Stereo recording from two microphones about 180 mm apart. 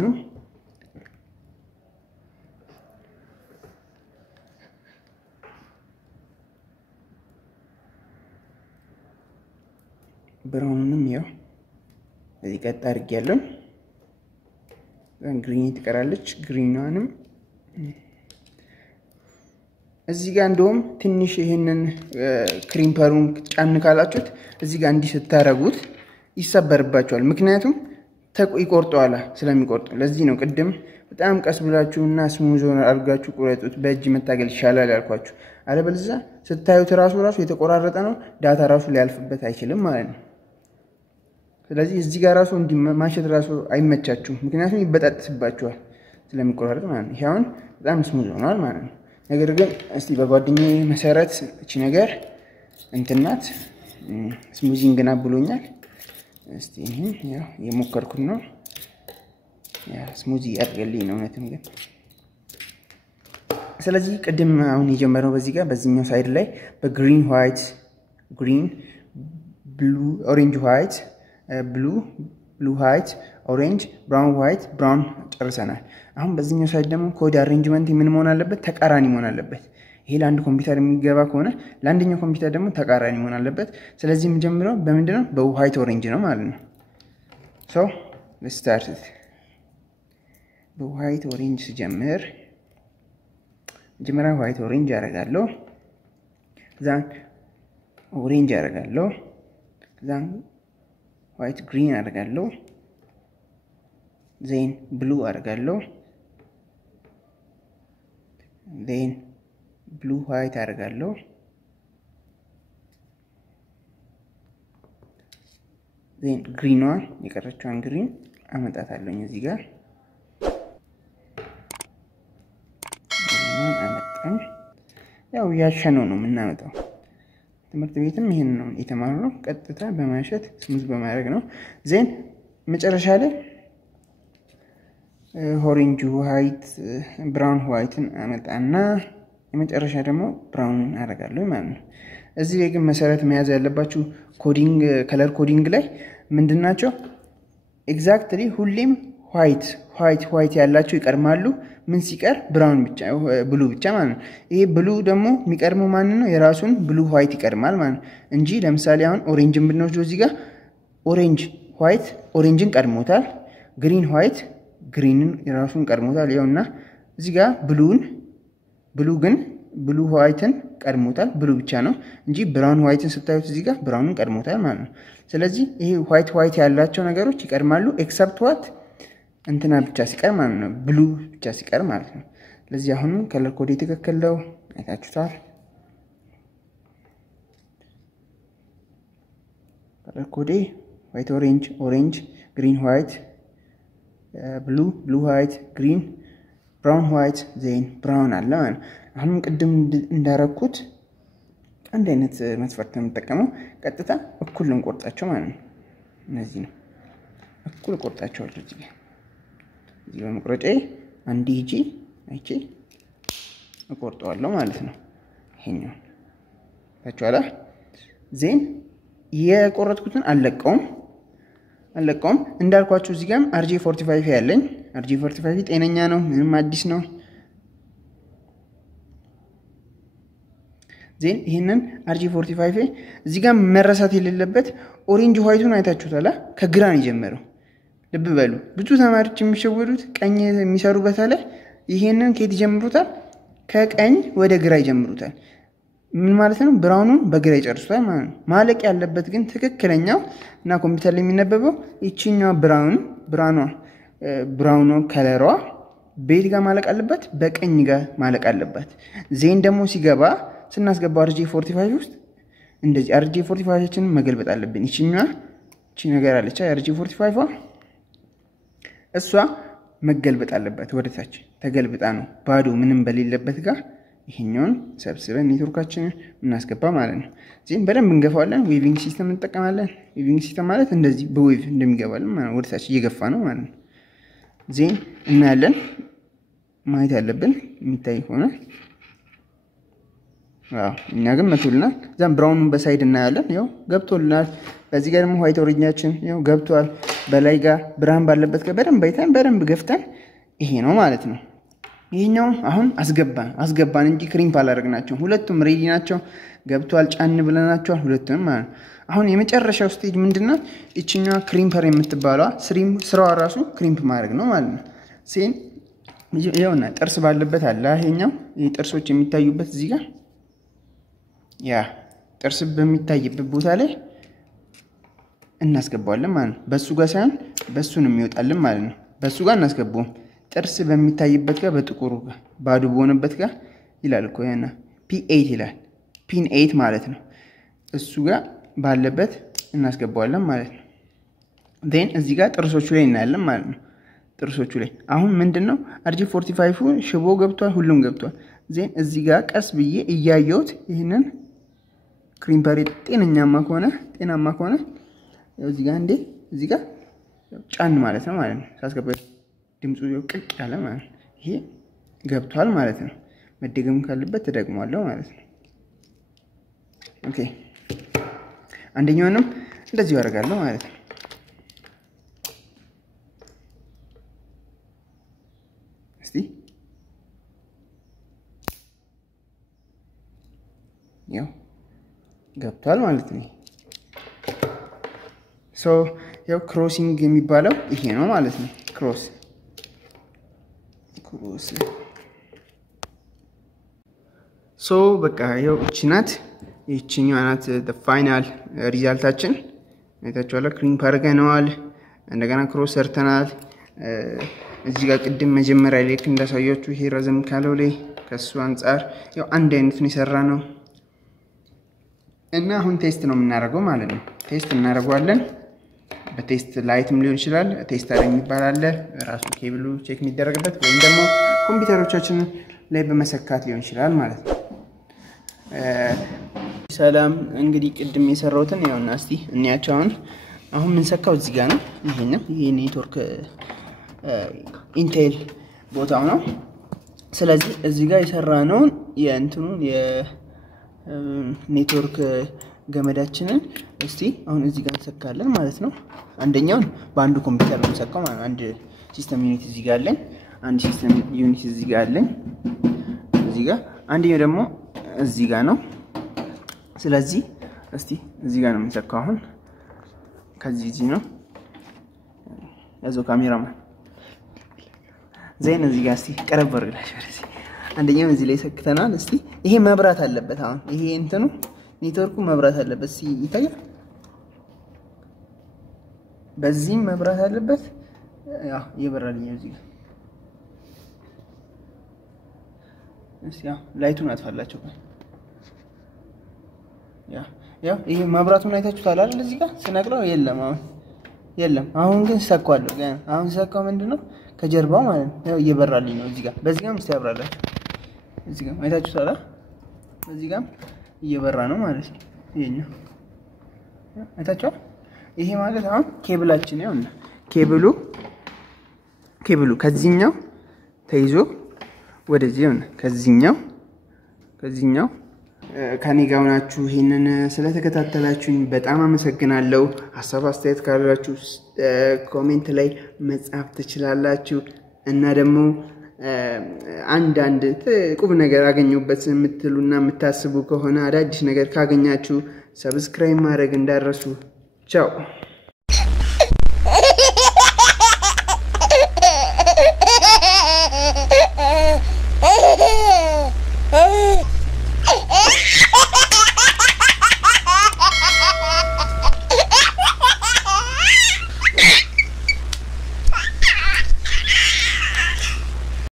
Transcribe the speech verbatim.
ብራውንንም ያው እዚህ ቀጥ አድርጌያለሁ ግሪን ትቀራለች ግሪኗንም እዚህ ጋር እንደውም ትንሽ ይሄንን ክሪምፐሩን ጫን ካላችሁት እዚህ ጋር እንዲ ስታረጉት ይሰበርባችኋል ምክንያቱም ተቆይቆርጧላ ስለሚቆርጥ ለዚህ ነው ቅድም በጣም ቀስ ብላችሁና ስሙዝ ሆነ አርጋችሁ ቁረጡት በእጅ መታገል ይሻላል ያልኳችሁ አለበለዚያ ስታዩት ራሱ ራሱ የተቆራረጠ ነው ዳታ ራሱ ሊያልፍበት አይችልም ማለት ነው ስለዚህ እዚህ ጋር ራሱ እንዲ ማሸት ራሱ አይመቻችሁም ምክንያቱም ይበጣጥስባችኋል ስለሚቆራረጥ ማለት ነው ይሄውን በጣም ስሙዝ ሆኗል ማለት ነው ነገር ግን እስቲ በጓደኛዬ መሰረት እቺ ነገር እንትናት ስሙዚንግ ና ብሎኛል እስቲ ያው የሞከርኩት ነው ያ ስሙዚ ያርገልኝ ነው ነትም ግን ስለዚህ ቀደም አሁን የጀመረው በዚህ ጋር በዚህኛው ሳይድ ላይ በግሪን ዋይት ግሪን ብሉ ኦሬንጅ ዋይት ብሉ ብሉ ዋይት ኦሬንጅ ብራውን ዋይት ብራውን ጨርሰናል አሁን በዚህኛው ሳይድ ደግሞ ኮድ አሬንጅመንት ምን መሆን አለበት ተቃራኒ መሆን አለበት ይሄ ለአንድ ኮምፒውተር የሚገባ ከሆነ ለአንደኛው ኮምፒውተር ደግሞ ተቃራኒ መሆን አለበት ስለዚህ የምጀምረው በመንደነው በዋይት ኦሬንጅ ነው ማለት ነው so let's start it በዋይት ኦሬንጅ ሲጀምር ጀመራ ዋይት ኦሬንጅ ያረጋለሁ ዛን ኦሬንጅ ያረጋለሁ ዛን ዋይት ግሪን ያረጋለሁ then blue ያረጋለሁ then blue white ያረጋለሁ then green one የቀረችውን green አመጣታለሁ እዚህ ጋር አመጣን ያው ያሸነው ነው የምናመጣው ትምህርት ቤትም ይሄን ነው የተማርነው ቀጥታ በማሸት ስሙዝ በማድረግ ነው then መጨረሻ ላይ ኦሬንጅ ዋይት ብራውን ዋይትን አመጣና የመጨረሻ ደግሞ ብራውን አረጋለሁ ማለት ነው እዚህ ላይ ግን መሰረት መያዝ ያለባችሁ ኮዲንግ ከለር ኮዲንግ ላይ ምንድናቸው ኤግዛክትሊ ሁሌም ዋይት ዋይት ዋይት ያላችሁ ይቀርማሉ ምን ሲቀር ብራውን ብቻ ብሉ ብቻ ማለት ነው ይሄ ብሉ ደግሞ የሚቀርመው ማን ነው የራሱን ብሉ ዋይት ይቀርማል ማለት ነው እንጂ ለምሳሌ አሁን ኦሬንጅን ብንወስደው እዚህ ጋር ኦሬንጅ ዋይት ኦሬንጅን ቀርሞታል ግሪን ዋይት ግሪንን የራሱን ቀርሞታል ይኸውና እዚህ ጋር ብሉን ብሉ ግን ብሉ ዋይትን ቀርሞታል ብሉ ብቻ ነው እንጂ ብራውን ዋይትን ስታዩት እዚህ ጋር ብራውንን ቀርሞታል ማለት ነው ስለዚህ ይሄ ዋይት ዋይት ያላቸው ነገሮች ይቀርማሉ ኤክሰፕት ዋት እንትና ብቻ ሲቀር ማለት ነው ብሉ ብቻ ሲቀር ማለት ነው ስለዚህ አሁን ከለር ኮድ የተከከለው አይታችሁታል ከለር ኮድ ዋይት ኦሬንጅ ኦሬንጅ ግሪን ዋይት blue blue white green brown white then brown አለ አሁን ቅድም እንዳረኩት አንድ አይነት መስፈርት ተጠቀመው ቀጥታ እኩል እንቆርጣቸው ማለት ነው እነዚህ ነው እኩል ቆርጣቸው እዚህ እዚህ በመቁረጤ አንድ ጂ አይቼ እቆርጠዋለሁ ማለት ነው ይሄኛው ታቻላ ዜን የቆረጥኩትን አለቀውም አለቀውም እንዳልኳችሁ እዚህ ጋር አር ጂ ፎርቲ ፋይቭ ያለኝ አር ጂ ፎርቲ ፋይቭ ጤነኛ ነው ምንም አዲስ ነው ዜን ይሄንን አር ጂ ፎርቲ ፋይቭ እዚህ ጋር መረሳት የሌለበት ኦሬንጅ ዋይቱን አይታችሁታል ከግራን ይጀምራል ልብ በሉ ብዙ ተማሪዎች የሚሸወዱት ቀኝ የሚሰሩበት አለ ይሄንን ከየት ይጀምሩታል ከቀኝ ወደ ግራ ይጀምሩታል ምን ማለት ነው ብራውኑን በግራ ይጨርሱታል ማለት ነው ማለቅ ያለበት ግን ትክክለኛው እና ኮምፒውተር ላይ የሚነበበው እቺኛው ብራውን ብራውኑ ብራውኑ ከለሯ ቤት ጋር ማለቅ አለበት በቀኝ ጋር ማለቅ አለበት ዜን ደግሞ ሲገባ ስናስገባው አር ጂ ፎርቲ ፋይቭ ውስጥ እንደዚህ አር ጂ ፎርቲ ፋይቭ ችን መገልበጥ አለብን እቺኛው እቺ ነገር አለች አር ጂ ፎርቲ ፋይቭ እሷ መገልበጥ አለበት ወደታች ተገልብጣ ነው ባዶ ምንም በሌለበት ጋር ይሄኛውን ሰብስበን ኔትወርካችንን እናስገባ ማለት ነው ዜን በደንብ እንገፋለን ዌቪንግ ሲስተም እንጠቀማለን ዌቪንግ ሲስተም ማለት እንደዚህ በዌቭ እንደሚገባል ማለት ወደታች እየገፋ ነው ማለት ነው ዜን እናያለን ማየት ያለብን የሚታይ ሆነ አዎ እኛ ግን መቶልናል ዛም ብራውኑን በሳይድ እናያለን ያው ገብቶልናል በዚህ ጋር ደግሞ ዋይት ኦሪጂናችን ያው ገብቷል በላይ ጋር ብርሃን ባለበት ጋር በደንብ አይተን በደንብ ገፍተን ይሄ ነው ማለት ነው ይሄኛው አሁን አስገባን አስገባን እንጂ ክሪምፕ አላደረግናቸው ሁለቱም ሬዲ ናቸው ገብቷል ጫን ብለናቸው ሁለቱም ማለት አሁን የመጨረሻው ስቴጅ ምንድነው እቺኛው ክሪምፐር የምትባለው ስሪም ስራው ራሱ ክሪምፕ ማድረግ ነው ማለት ነው ሲን ይሄውና ጥርስ ባለበት አለ ይሄኛው ጥርሶች የሚታዩበት እዚህ ጋር ያ ጥርስ በሚታይበት ቦታ ላይ እናስገባዋለን ማለት ነው በሱ ጋር ሳይሆን በሱ ነው የሚወጣልን ማለት ነው በሱ ጋር እናስገባው ጥርስ በሚታይበት ጋር በጥቁሩ ጋር ባዶ በሆነበት ጋር ይላል እኮ ያና ፒ ኤይት ይላል ፒን ኤይት ማለት ነው እሱ ጋር ባለበት እናስገባዋለን ማለት ነው then እዚህ ጋር ጥርሶቹ ላይ እናያለን ማለት ነው ጥርሶቹ ላይ አሁን ምንድነው አር ጂ ፎርቲ ፋይቭ ሽቦ ገብቷል ሁሉም ገብቷል then እዚህ ጋር ቀስ ብዬ እያየሁት ይሄንን ክሪምፐር ጤነኛማ ከሆነ ጤናማ ከሆነ እዚህ ጋር እንዴ እዚህ ጋር ጫን ማለት ነው ማለት ነው ሳስገባው ድምጹ ቅቅ ያለ ማለት ይሄ ገብቷል ማለት ነው መደገም ካለበት ተደግሟል ማለት ነው ኦኬ አንደኛውንም እንደዚህ ያደርጋለሁ ማለት ነው እስቲ ያው ገብቷል ማለት ነው ሶ ያው ክሮሲንግ የሚባለው ይሄ ነው ማለት ነው ክሮስ ክሮስ ሶ በቃ ያው እቺናት እቺኛው ናት the final ሪዛልታችን አይታችኋል ክሪምፕ አድርገናል እንደገና ክሮስ ሰርተናል እዚህ ጋር ቅድም መጀመሪያ ላይ እንዳሳያችሁ ይሄ ረዘም ካለው ላይ ከሱ አንፃር ያው አንድ አይነት ነው የሰራነው እና አሁን ቴስት ነው የምናደርገው ማለት ነው ቴስት እናደርጋለን በቴስት ላይትም ሊሆን ይችላል ቴስተር የሚባል አለ ራሱ ኬብሉ ቼክ የሚደረግበት ወይም ደግሞ ኮምፒውተሮቻችን ላይ በመሰካት ሊሆን ይችላል ማለት ነው ሰላም እንግዲህ ቅድም የሰራውትን ያውና እስቲ እንያቸው አሁን አሁን ምን ሰካው እዚህ ጋር ነው ይሄን ይሄ ኔትወርክ ኢንቴል ቦታው ነው ስለዚህ እዚህ ጋር የሰራነው የእንትኑን የኔትወርክ ገመዳችንን እስቲ አሁን እዚህ ጋር እንሰካለን ማለት ነው አንደኛው በአንዱ ኮምፒውተር ነው ሰካው ማለት አንድ ሲስተም ዩኒት እዚህ ጋር አለን አንድ ሲስተም ዩኒት እዚህ ጋር አለን እዚህ ጋር አንደኛው ደግሞ እዚህ ጋር ነው ስለዚህ እስቲ እዚህ ጋር ነው የምንሰካው አሁን ከዚህ እዚህ ነው ያዘው ካሜራማን ዘይን እዚህ ጋር እስቲ ቀረብ አድርጋሽ ወደዚህ አንደኛው እዚህ ላይ ሰክተናል እስቲ ይሄ መብራት አለበት አሁን ይሄ እንትኑ ኔትወርኩ መብራት አለበት ሲ ይታያል በዚህ መብራት አለበት ያው ይበራልኝ እዚህ ጋር እስቲ ያው ላይቱን አጥፋላችሁ ያ ያ ይሄ መብራቱን አይታችሁታል አይደል እዚህ ጋር ስነቅለው የለም አሁን የለም አሁን ግን ሰካዋለሁ ጋር አሁን ሰካው ምንድነው ከጀርባው ማለት ነው ያው ይበራልኝ ነው እዚህ ጋር በዚህ ጋር ምስቲ ያብራላችሁ እዚህ ጋር አይታችሁታል በዚህ ጋር እየበራ ነው ማለት ነው ይሄኛው አይታችኋል ይሄ ማለት አሁን ኬብላችን ያውና ኬብሉ ኬብሉ ከዚህኛው ተይዞ ወደዚህ ነው ከዚህኛው ከዚህኛው ከኔ ጋር ናችሁ ይሄንን ስለተከታተላችሁኝ በጣም አመሰግናለሁ ሐሳብ አስተያየት ካላችሁ ኮሜንት ላይ መጻፍ ትችላላችሁ እና ደግሞ አንድ አንድ ቁብ ነገር አገኙበት የምትሉና የምታስቡ ከሆነ አዳዲስ ነገር ካገኛችሁ ሰብስክራይብ ማድረግ እንዳትረሱ ቻው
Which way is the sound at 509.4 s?
10° left (ahead or behind).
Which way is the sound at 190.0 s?
15° left (ahead or behind).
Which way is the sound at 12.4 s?
15° left (ahead or behind).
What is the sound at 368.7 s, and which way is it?
Speech, 5° left (ahead or behind).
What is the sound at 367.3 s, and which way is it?
Speech, 15° left (ahead or behind).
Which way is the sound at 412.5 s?
Centre (ahead or behind).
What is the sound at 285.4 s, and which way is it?
Speech, 5° left (ahead or behind).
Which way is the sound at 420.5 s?
Centre (ahead or behind).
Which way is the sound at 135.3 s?
10° left (ahead or behind).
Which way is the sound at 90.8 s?
5° left (ahead or behind).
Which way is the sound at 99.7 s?
5° left (ahead or behind).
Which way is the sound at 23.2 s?
5° left (ahead or behind).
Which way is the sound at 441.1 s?
25° right (ahead or behind).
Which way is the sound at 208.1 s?
5° left (ahead or behind).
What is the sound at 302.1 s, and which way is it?
Speech, centre (ahead or behind).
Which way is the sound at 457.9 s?
15° left (ahead or behind).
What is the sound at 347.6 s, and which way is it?
Speech, 10° left (ahead or behind).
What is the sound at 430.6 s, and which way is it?
Speech, 40° right (ahead or behind).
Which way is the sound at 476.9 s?
15° left (ahead or behind).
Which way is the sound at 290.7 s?
15° left (ahead or behind).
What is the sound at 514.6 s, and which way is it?
Speech, 10° left (ahead or behind).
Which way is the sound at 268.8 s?
10° left (ahead or behind).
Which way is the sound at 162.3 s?
Centre (ahead or behind).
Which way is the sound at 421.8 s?
15° left (ahead or behind).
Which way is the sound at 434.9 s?
30° right (ahead or behind).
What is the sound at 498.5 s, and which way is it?
Speech, 25° left (ahead or behind).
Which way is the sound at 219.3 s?
5° left (ahead or behind).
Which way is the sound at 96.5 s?
10° left (ahead or behind).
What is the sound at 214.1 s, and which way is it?
Speech, 10° left (ahead or behind).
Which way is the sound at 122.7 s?
Centre (ahead or behind).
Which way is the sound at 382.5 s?
20° left (ahead or behind).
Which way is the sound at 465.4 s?
15° left (ahead or behind).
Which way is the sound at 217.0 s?
5° left (ahead or behind).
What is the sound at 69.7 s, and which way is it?
A man's voice, 20° left (ahead or behind).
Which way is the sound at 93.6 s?
5° left (ahead or behind).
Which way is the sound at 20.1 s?
5° left (ahead or behind).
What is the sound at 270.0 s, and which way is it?
A man's voice, 10° left (ahead or behind).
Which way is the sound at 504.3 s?
25° left (ahead or behind).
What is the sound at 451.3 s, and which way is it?
Speech, 10° right (ahead or behind).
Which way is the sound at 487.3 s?
25° right (ahead or behind).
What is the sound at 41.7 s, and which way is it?
Speech, 10° left (ahead or behind).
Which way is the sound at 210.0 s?
5° left (ahead or behind).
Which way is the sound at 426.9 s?
20° right (ahead or behind).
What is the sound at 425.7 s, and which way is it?
A man's voice, 10° left (ahead or behind).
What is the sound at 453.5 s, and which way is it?
Speech, 20° right (ahead or behind).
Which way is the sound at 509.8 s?
5° left (ahead or behind).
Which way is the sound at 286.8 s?
15° left (ahead or behind).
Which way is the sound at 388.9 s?
10° left (ahead or behind).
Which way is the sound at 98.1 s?
10° left (ahead or behind).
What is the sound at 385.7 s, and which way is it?
Speech, 10° left (ahead or behind).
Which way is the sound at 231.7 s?
5° left (ahead or behind).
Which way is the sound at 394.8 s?
Centre (ahead or behind).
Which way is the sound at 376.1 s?
10° left (ahead or behind).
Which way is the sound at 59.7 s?
5° left (ahead or behind).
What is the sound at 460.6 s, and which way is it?
Speech, 5° left (ahead or behind).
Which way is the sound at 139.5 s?
15° left (ahead or behind).